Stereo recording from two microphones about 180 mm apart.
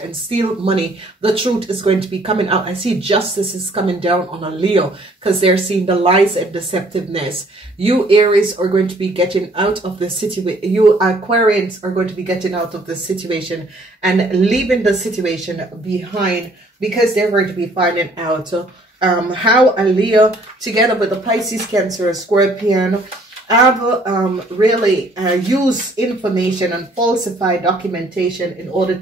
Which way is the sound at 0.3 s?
30° right (ahead or behind).